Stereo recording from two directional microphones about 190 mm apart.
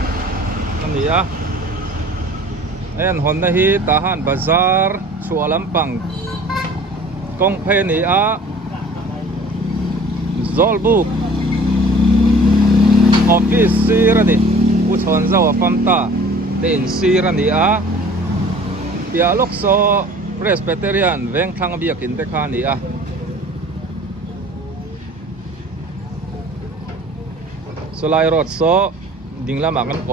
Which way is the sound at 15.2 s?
15° right (ahead or behind).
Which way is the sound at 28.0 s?
5° right (ahead or behind).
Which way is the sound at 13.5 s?
10° right (ahead or behind).